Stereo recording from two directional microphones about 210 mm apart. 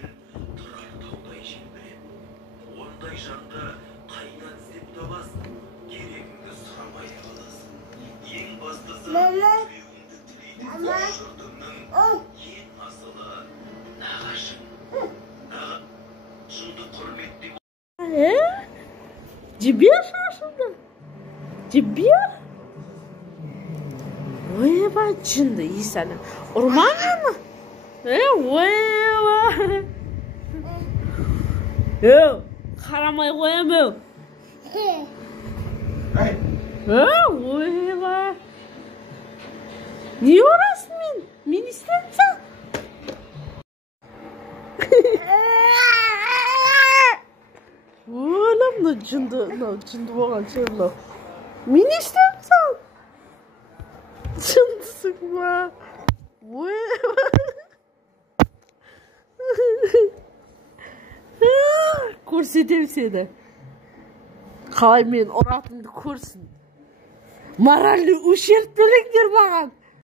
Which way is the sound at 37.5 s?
5° left (ahead or behind).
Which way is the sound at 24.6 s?
10° left (ahead or behind).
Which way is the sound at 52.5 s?
Centre (ahead or behind).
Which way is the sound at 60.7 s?
40° right (ahead or behind).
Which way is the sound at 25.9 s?
5° left (ahead or behind).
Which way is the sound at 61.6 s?
25° right (ahead or behind).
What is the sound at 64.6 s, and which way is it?
Speech, 30° right (ahead or behind).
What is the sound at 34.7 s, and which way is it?
A child's voice, 40° right (ahead or behind).